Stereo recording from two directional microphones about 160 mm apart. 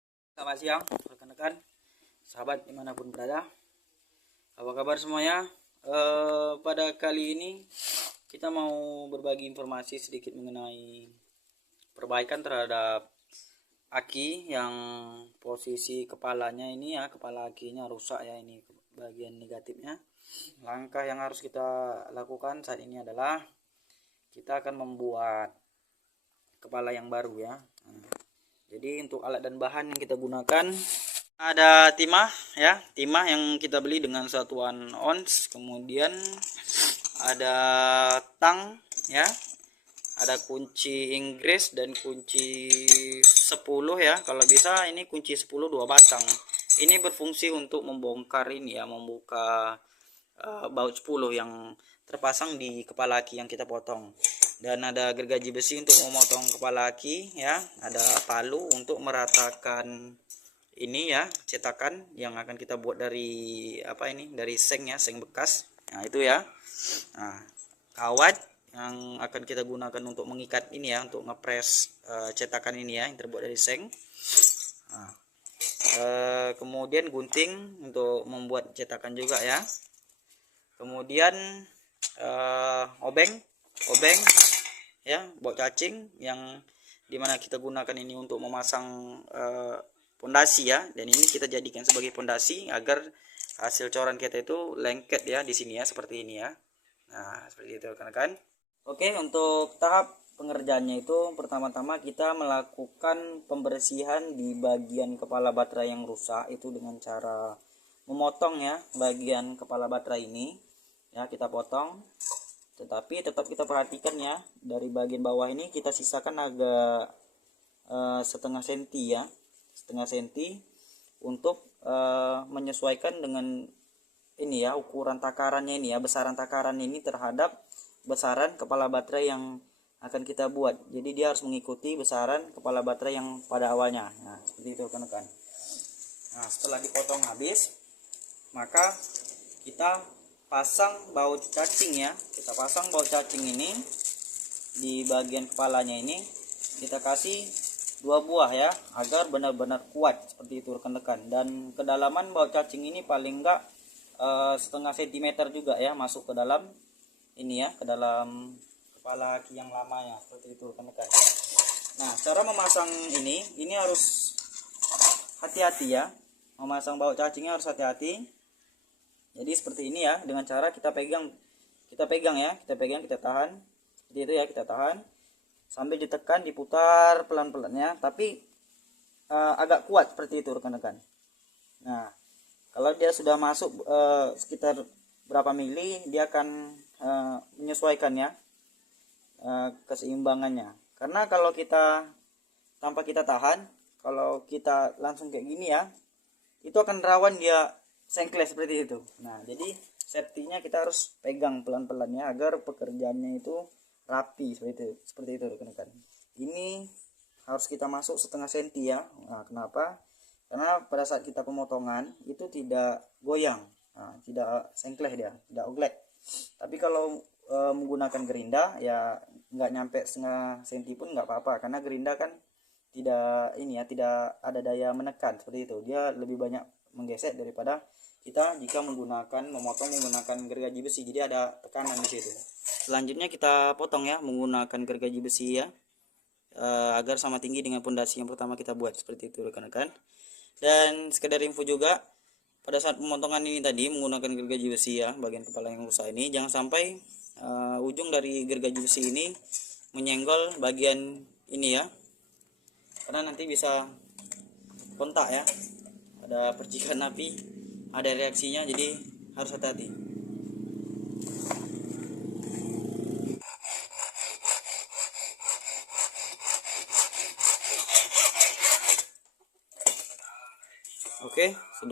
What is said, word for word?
Selamat siang rekan-rekan, sahabat dimanapun berada. Apa kabar semuanya? E, pada kali ini kita mau berbagi informasi sedikit mengenai perbaikan terhadap aki yang posisi kepalanya ini ya, kepala akinya rusak ya, ini bagian negatifnya. Langkah yang harus kita lakukan saat ini adalah kita akan membuat kepala yang baru ya. Nah, jadi untuk alat dan bahan yang kita gunakan ada timah ya, timah yang kita beli dengan satuan ons, kemudian ada tang ya, ada kunci Inggris dan kunci sepuluh ya, kalau bisa ini kunci sepuluh dua batang. Ini berfungsi untuk membongkar ini ya, membuka uh, baut sepuluh yang terpasang di kepala aki yang kita potong. Dan ada gergaji besi untuk memotong kepala aki ya, ada palu untuk meratakan ini ya, cetakan yang akan kita buat dari apa ini, dari seng ya, seng bekas. Nah itu ya. Nah, kawat yang akan kita gunakan untuk mengikat ini ya, untuk ngepres uh, cetakan ini ya, yang terbuat dari seng. Nah, uh, kemudian gunting untuk membuat cetakan juga ya. Kemudian uh, obeng, obeng ya, baut cacing yang dimana kita gunakan ini untuk memasang pondasi uh, ya, dan ini kita jadikan sebagai pondasi agar hasil coran kita itu lengket ya di sini ya, seperti ini ya. Nah seperti itu kan-kan. Oke, untuk tahap pengerjaannya itu pertama-tama kita melakukan pembersihan di bagian kepala baterai yang rusak itu dengan cara memotong ya bagian kepala baterai ini ya, kita potong. Tetapi tetap kita perhatikan ya, dari bagian bawah ini kita sisakan agak uh, setengah senti ya, setengah senti untuk uh, menyesuaikan dengan ini ya, ukuran takarannya ini ya, besaran takaran ini terhadap besaran kepala baterai yang akan kita buat. Jadi dia harus mengikuti besaran kepala baterai yang pada awalnya. Nah seperti itu kan-kan. Nah setelah dipotong habis, maka kita pasang baut cacing ya, kita pasang baut cacing ini di bagian kepalanya ini, kita kasih dua buah ya, agar benar-benar kuat seperti itu rekan-rekan. Dan kedalaman baut cacing ini paling enggak uh, setengah sentimeter juga ya, masuk ke dalam ini ya, ke dalam kepala aki yang lamanya, seperti itu rekan-rekan. Nah cara memasang ini, ini harus hati-hati ya, memasang baut cacingnya harus hati-hati. Jadi seperti ini ya, dengan cara kita pegang, kita pegang ya, kita pegang, kita tahan, seperti itu ya, kita tahan, sambil ditekan, diputar pelan-pelan ya, tapi uh, agak kuat seperti itu rekan-rekan. Nah, kalau dia sudah masuk uh, sekitar berapa mili, dia akan uh, menyesuaikan ya uh, keseimbangannya. Karena kalau kita tanpa kita tahan, kalau kita langsung kayak gini ya, itu akan rawan dia sengkles seperti itu. Nah jadi safety-nya kita harus pegang pelan-pelan ya, agar pekerjaannya itu rapi seperti itu, seperti itu rekan-rekan. Ini harus kita masuk setengah senti ya. Nah kenapa? Karena pada saat kita pemotongan itu tidak goyang, nah, tidak sengkleh dia, tidak oglek. Tapi kalau e, menggunakan gerinda ya nggak nyampe setengah senti pun nggak apa-apa, karena gerinda kan tidak ini ya, tidak ada daya menekan seperti itu. Dia lebih banyak menggesek daripada kita jika menggunakan memotong menggunakan gergaji besi, jadi ada tekanan di situ. Selanjutnya kita potong ya menggunakan gergaji besi ya, e, agar sama tinggi dengan pondasi yang pertama kita buat, seperti itu rekan-rekan. Dan sekedar info juga, pada saat pemotongan ini tadi menggunakan gergaji besi ya, bagian kepala yang rusak ini, jangan sampai e, ujung dari gergaji besi ini menyenggol bagian ini ya, karena nanti bisa kontak ya, ada percikan api, ada reaksinya, jadi harus hati-hati. Oke, sudah.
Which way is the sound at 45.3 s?
10° right (ahead or behind).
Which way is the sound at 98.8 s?
35° left (ahead or behind).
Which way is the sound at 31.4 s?
5° right (ahead or behind).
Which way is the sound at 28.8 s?
5° right (ahead or behind).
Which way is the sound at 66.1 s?
5° left (ahead or behind).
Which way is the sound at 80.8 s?
20° right (ahead or behind).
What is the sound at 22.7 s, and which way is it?
Speech, 5° right (ahead or behind).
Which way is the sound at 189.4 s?
30° left (ahead or behind).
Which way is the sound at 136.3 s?
45° left (ahead or behind).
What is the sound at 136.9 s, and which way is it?
Speech, 30° left (ahead or behind).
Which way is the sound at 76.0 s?
15° right (ahead or behind).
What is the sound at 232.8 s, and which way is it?
A man's voice, 45° left (ahead or behind).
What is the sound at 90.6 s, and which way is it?
Speech, 10° right (ahead or behind).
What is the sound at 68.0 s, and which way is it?
A man's voice, 5° right (ahead or behind).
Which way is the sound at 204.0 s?
25° left (ahead or behind).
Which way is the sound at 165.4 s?
30° left (ahead or behind).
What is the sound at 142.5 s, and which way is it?
A man's voice, 30° left (ahead or behind).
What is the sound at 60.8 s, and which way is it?
Speech, 5° right (ahead or behind).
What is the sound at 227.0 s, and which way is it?
Speech, 25° left (ahead or behind).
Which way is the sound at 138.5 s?
50° left (ahead or behind).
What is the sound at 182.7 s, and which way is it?
Speech, 30° left (ahead or behind).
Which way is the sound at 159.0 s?
40° left (ahead or behind).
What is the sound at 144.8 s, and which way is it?
A man's voice, 30° left (ahead or behind).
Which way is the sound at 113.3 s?
30° left (ahead or behind).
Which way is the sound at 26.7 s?
5° right (ahead or behind).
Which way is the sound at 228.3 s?
35° left (ahead or behind).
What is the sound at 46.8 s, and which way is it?
Speech, 15° right (ahead or behind).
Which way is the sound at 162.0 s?
45° left (ahead or behind).